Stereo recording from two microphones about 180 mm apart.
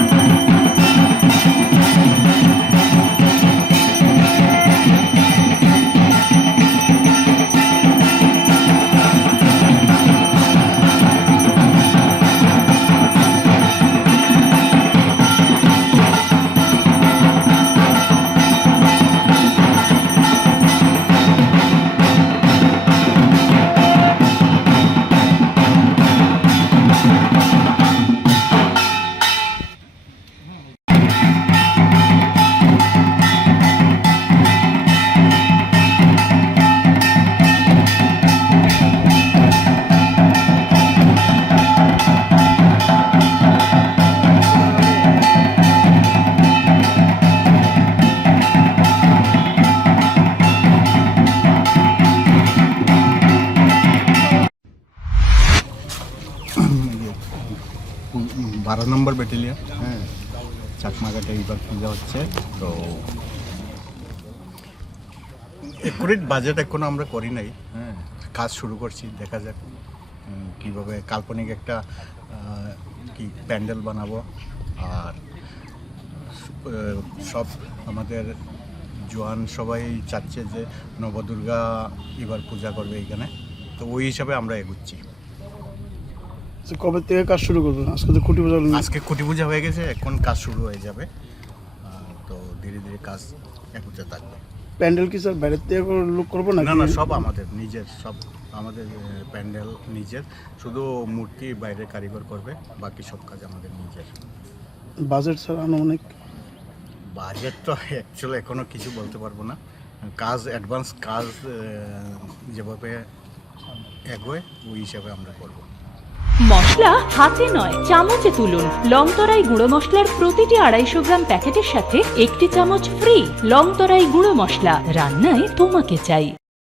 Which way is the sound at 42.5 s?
5° left (ahead or behind).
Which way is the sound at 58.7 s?
15° left (ahead or behind).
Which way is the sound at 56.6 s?
15° left (ahead or behind).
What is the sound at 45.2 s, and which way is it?
Music, 55° left (ahead or behind).